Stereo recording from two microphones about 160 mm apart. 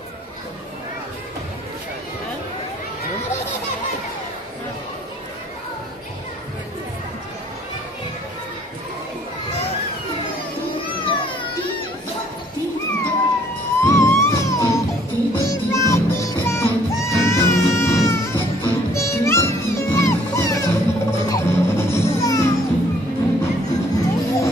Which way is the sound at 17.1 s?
20° left (ahead or behind).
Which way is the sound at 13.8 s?
20° left (ahead or behind).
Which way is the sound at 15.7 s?
20° left (ahead or behind).